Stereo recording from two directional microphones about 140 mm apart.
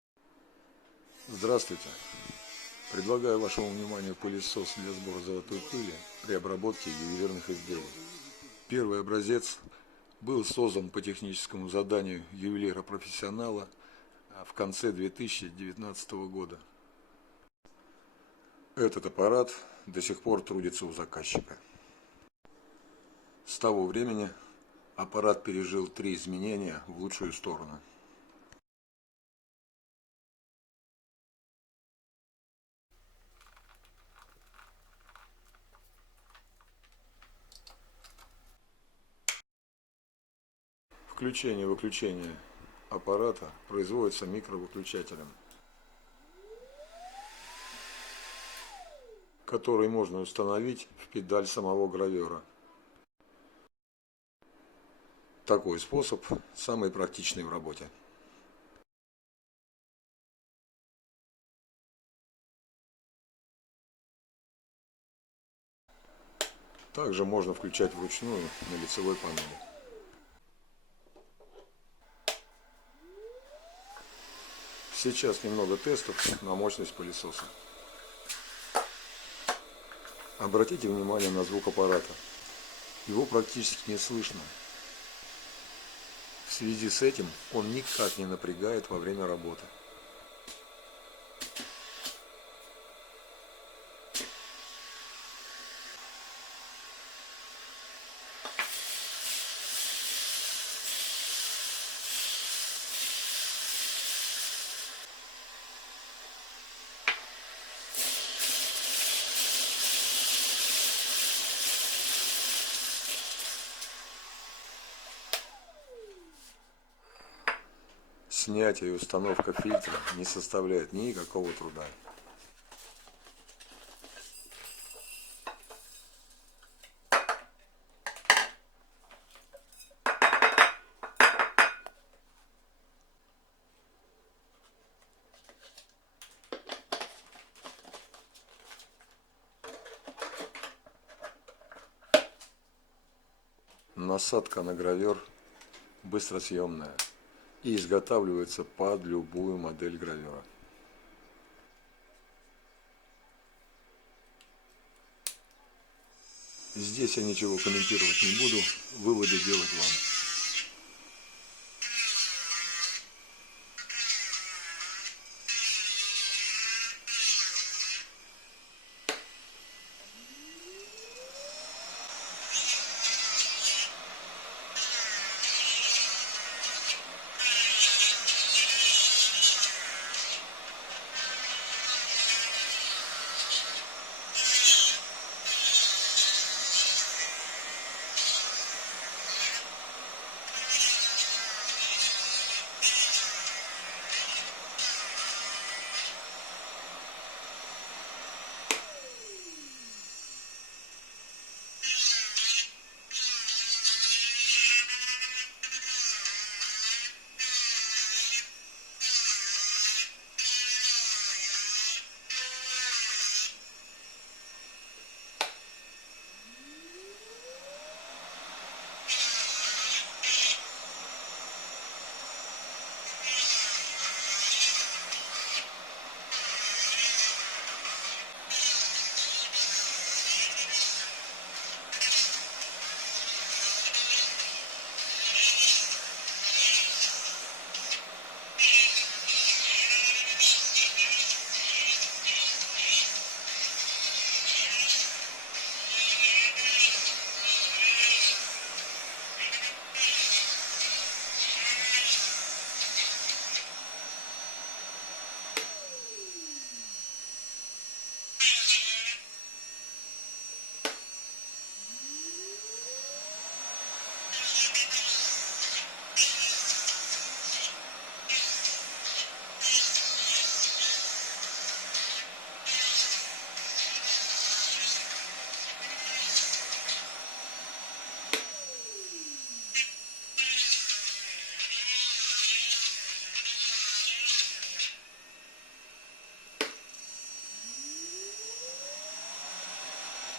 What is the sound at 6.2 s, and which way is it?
Speech, 50° left (ahead or behind).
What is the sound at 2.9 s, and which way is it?
Speech, 50° left (ahead or behind).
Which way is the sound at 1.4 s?
60° left (ahead or behind).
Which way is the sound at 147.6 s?
70° left (ahead or behind).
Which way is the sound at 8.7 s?
65° left (ahead or behind).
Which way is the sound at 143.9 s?
60° left (ahead or behind).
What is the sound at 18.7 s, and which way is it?
Speech, 90° left.